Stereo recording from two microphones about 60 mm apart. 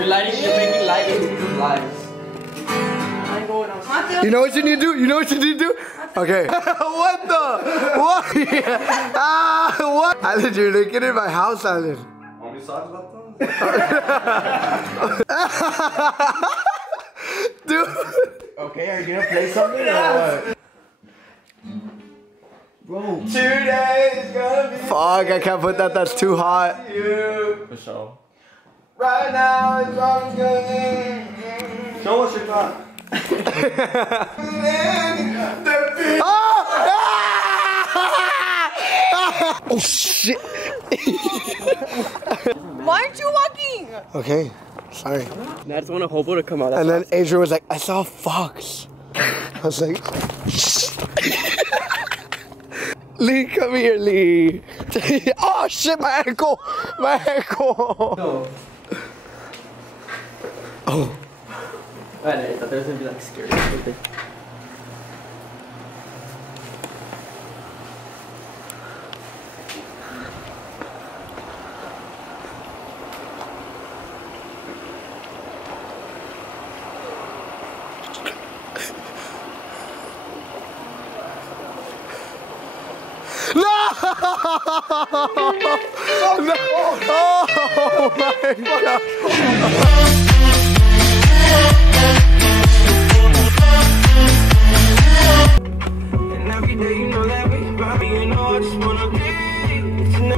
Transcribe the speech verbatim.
Lighting, you're making lighting lights. You know what you need to do? You know what you need to do? Okay. What the? What? Ah, what? Alan, you're looking in my house, Alan. Want me socks about them? Dude. Okay, are you gonna play something or what? Bro. Today's gonna be. Fuck, I can't put that. That's too hot. You. For sure. Right now it's all good. Show us your car. Oh! Oh shit! Why aren't you walking? Okay, sorry. I just want a hobo to come out. And then Adrian was like, I saw a fox. I was like, Lee, come here, Lee. Oh shit, my ankle! My ankle! No. Oh. I thought there was gonna be like scary or something. No! No! Oh my God!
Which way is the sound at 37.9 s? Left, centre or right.
Centre.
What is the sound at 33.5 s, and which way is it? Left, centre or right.
A man's voice, centre.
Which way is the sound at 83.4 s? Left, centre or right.
Centre.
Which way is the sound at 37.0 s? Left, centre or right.
Centre.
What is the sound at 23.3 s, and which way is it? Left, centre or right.
Music, centre.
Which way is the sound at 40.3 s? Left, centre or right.
Centre.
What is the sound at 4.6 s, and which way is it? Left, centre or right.
A man's voice, right.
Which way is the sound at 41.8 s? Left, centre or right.
Centre.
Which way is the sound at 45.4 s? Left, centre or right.
Right.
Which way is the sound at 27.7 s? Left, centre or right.
Right.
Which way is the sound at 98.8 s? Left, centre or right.
Right.